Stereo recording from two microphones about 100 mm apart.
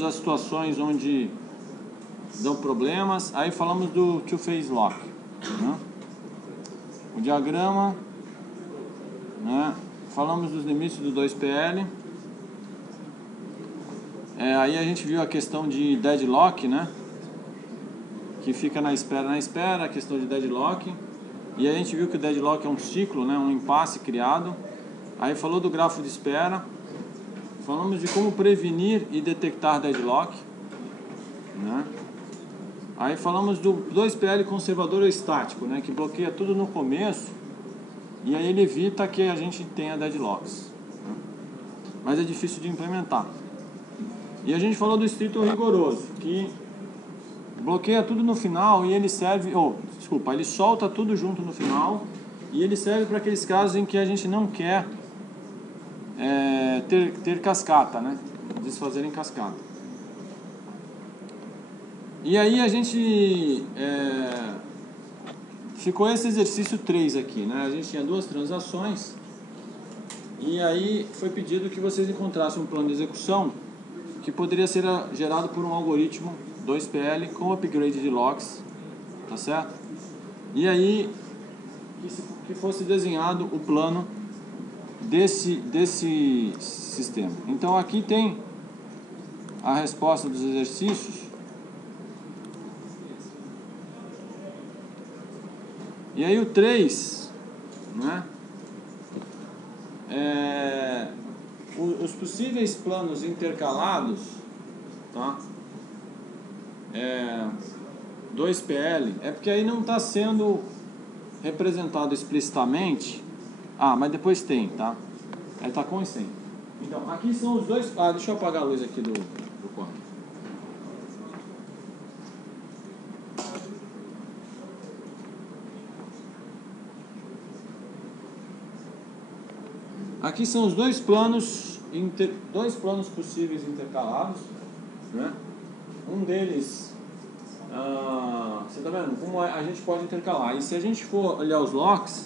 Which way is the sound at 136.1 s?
40° right (ahead or behind).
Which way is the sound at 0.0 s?
15° right (ahead or behind).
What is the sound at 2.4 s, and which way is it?
Speech, 20° right (ahead or behind).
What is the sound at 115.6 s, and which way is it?
A man's voice, 20° right (ahead or behind).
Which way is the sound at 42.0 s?
10° right (ahead or behind).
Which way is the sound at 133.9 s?
40° right (ahead or behind).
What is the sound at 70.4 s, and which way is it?
Speech, 45° right (ahead or behind).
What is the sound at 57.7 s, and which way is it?
A man's voice, 20° right (ahead or behind).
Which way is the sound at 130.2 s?
30° right (ahead or behind).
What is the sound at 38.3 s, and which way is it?
Speech, 25° right (ahead or behind).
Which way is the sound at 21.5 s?
10° right (ahead or behind).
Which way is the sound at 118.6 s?
40° right (ahead or behind).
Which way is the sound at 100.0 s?
25° right (ahead or behind).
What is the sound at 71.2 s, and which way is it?
A man's voice, 40° right (ahead or behind).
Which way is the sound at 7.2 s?
25° right (ahead or behind).